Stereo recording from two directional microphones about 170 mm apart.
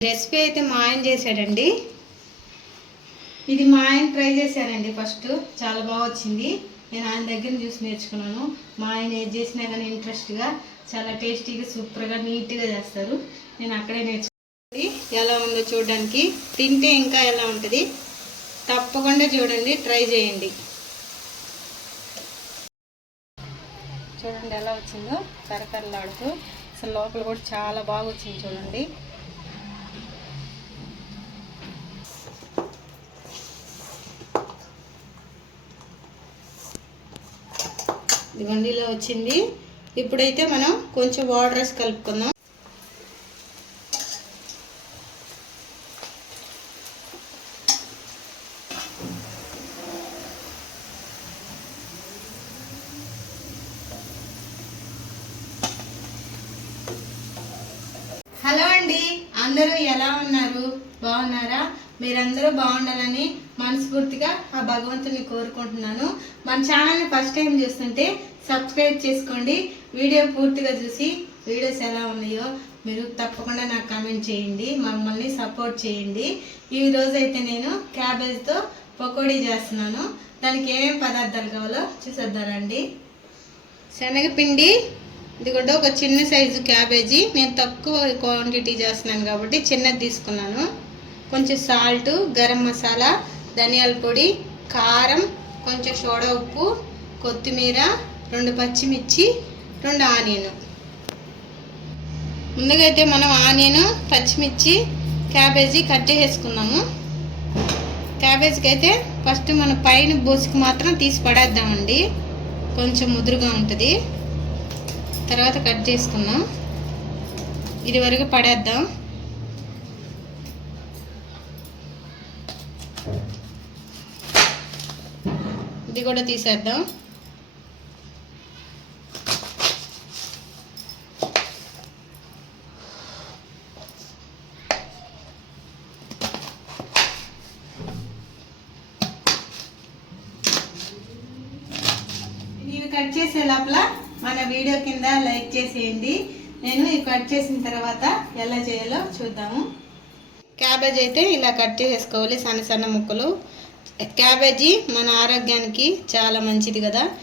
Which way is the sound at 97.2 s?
75° right (ahead or behind).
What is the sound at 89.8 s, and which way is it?
A woman's voice, 75° right (ahead or behind).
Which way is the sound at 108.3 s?
50° left (ahead or behind).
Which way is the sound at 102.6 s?
50° left (ahead or behind).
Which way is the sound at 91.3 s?
90° right.